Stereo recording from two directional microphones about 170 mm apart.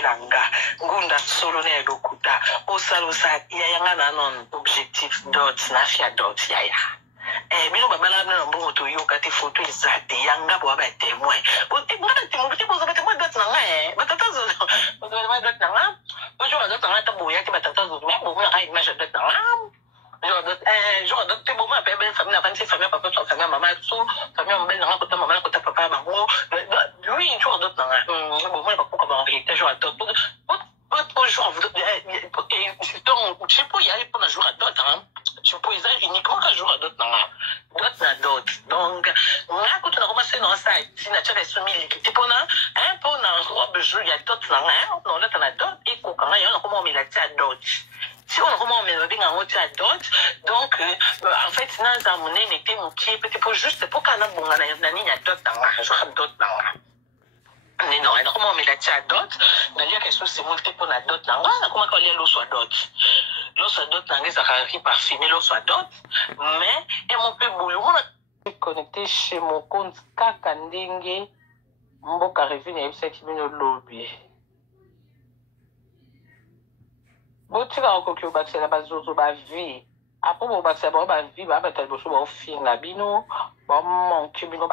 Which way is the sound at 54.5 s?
10° left (ahead or behind).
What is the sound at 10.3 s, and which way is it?
Speech, 20° left (ahead or behind).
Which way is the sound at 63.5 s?
25° left (ahead or behind).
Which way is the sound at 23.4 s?
20° left (ahead or behind).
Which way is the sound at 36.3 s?
15° left (ahead or behind).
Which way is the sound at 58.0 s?
20° left (ahead or behind).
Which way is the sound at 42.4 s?
15° left (ahead or behind).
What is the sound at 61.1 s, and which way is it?
Speech, 15° left (ahead or behind).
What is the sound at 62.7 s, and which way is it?
Speech, 30° right (ahead or behind).